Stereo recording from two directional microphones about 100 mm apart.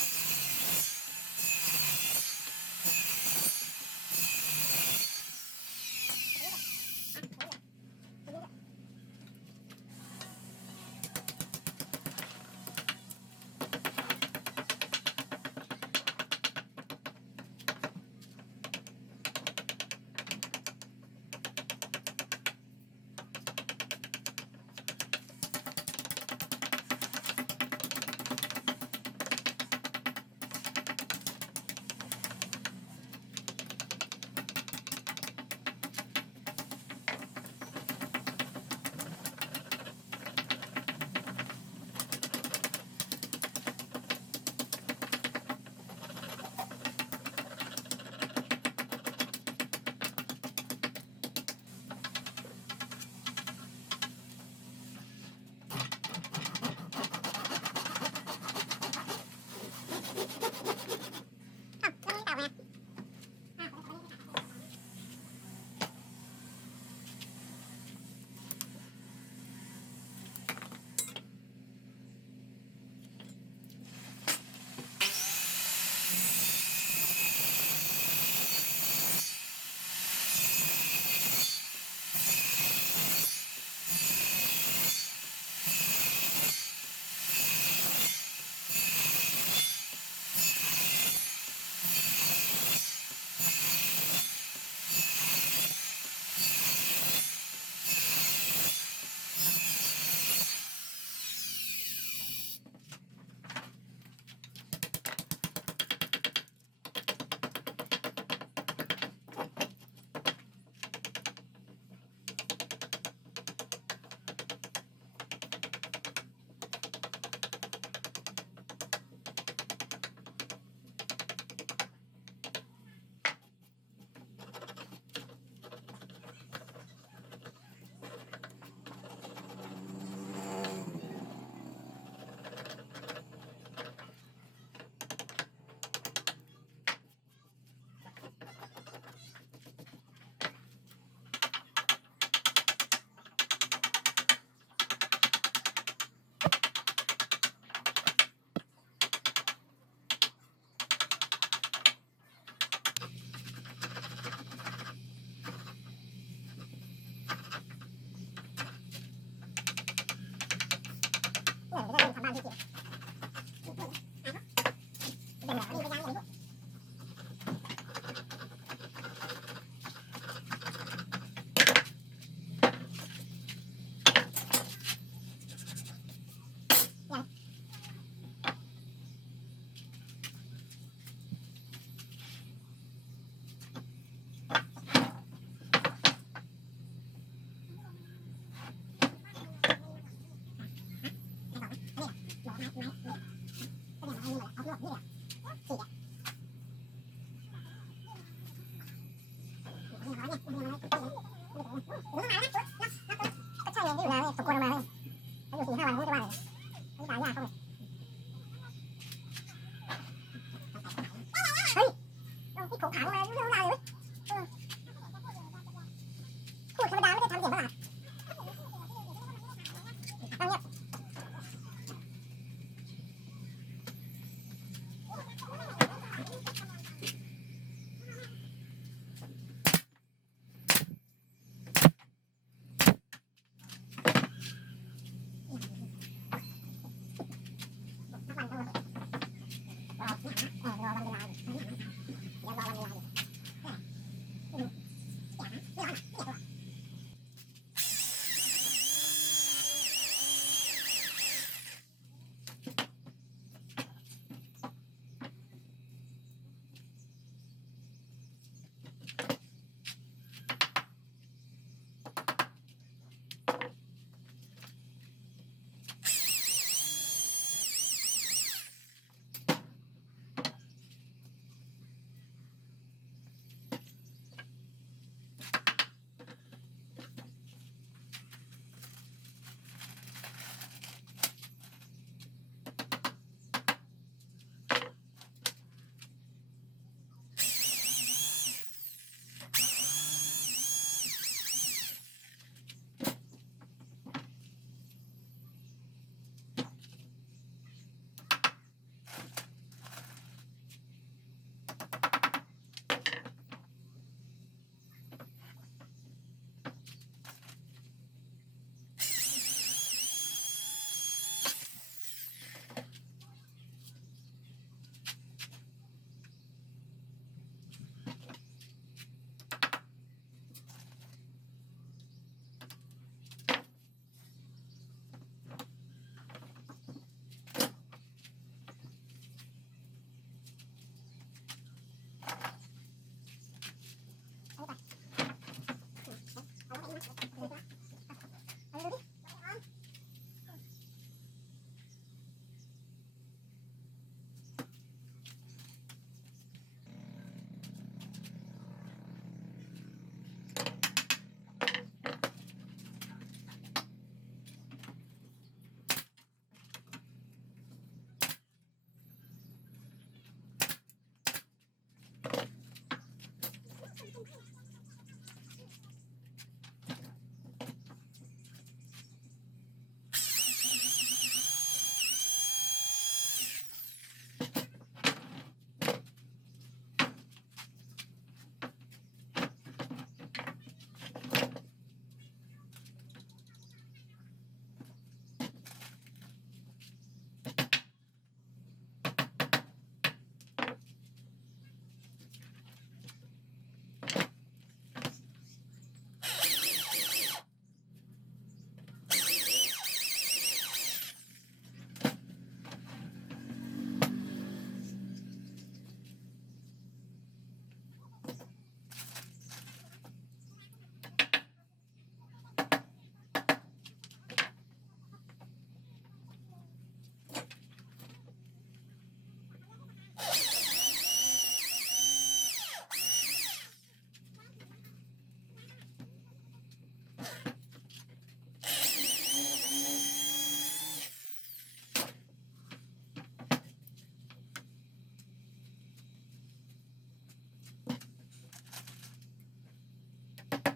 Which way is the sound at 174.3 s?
10° left (ahead or behind).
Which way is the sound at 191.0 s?
20° left (ahead or behind).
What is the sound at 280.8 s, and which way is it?
Tearing, centre (ahead or behind).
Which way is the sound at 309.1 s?
20° right (ahead or behind).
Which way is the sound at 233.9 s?
15° left (ahead or behind).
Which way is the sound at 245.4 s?
25° left (ahead or behind).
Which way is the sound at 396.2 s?
5° right (ahead or behind).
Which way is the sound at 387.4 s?
Centre (ahead or behind).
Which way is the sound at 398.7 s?
5° right (ahead or behind).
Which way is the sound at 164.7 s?
10° right (ahead or behind).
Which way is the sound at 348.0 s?
15° right (ahead or behind).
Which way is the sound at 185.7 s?
5° right (ahead or behind).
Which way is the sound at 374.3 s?
Centre (ahead or behind).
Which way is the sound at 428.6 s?
Centre (ahead or behind).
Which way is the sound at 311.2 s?
10° right (ahead or behind).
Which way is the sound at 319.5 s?
Centre (ahead or behind).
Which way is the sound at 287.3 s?
25° right (ahead or behind).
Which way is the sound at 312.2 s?
Centre (ahead or behind).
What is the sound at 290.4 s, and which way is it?
Music, 25° right (ahead or behind).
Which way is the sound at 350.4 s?
5° left (ahead or behind).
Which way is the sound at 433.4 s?
5° right (ahead or behind).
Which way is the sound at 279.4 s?
15° right (ahead or behind).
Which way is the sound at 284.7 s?
5° left (ahead or behind).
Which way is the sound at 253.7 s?
5° right (ahead or behind).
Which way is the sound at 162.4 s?
15° right (ahead or behind).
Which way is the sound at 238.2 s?
5° right (ahead or behind).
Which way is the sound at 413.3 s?
5° right (ahead or behind).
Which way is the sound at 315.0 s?
10° right (ahead or behind).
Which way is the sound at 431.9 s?
10° left (ahead or behind).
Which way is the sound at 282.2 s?
5° right (ahead or behind).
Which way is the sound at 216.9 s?
25° right (ahead or behind).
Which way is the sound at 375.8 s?
10° left (ahead or behind).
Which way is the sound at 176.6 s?
10° left (ahead or behind).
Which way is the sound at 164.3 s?
Centre (ahead or behind).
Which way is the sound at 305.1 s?
10° right (ahead or behind).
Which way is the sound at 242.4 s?
20° right (ahead or behind).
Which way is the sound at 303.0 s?
Centre (ahead or behind).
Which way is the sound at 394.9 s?
Centre (ahead or behind).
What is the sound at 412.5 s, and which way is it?
Chop, 5° right (ahead or behind).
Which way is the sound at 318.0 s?
Centre (ahead or behind).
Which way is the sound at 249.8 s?
20° right (ahead or behind).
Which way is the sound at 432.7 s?
Centre (ahead or behind).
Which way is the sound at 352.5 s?
10° right (ahead or behind).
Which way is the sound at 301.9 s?
5° right (ahead or behind).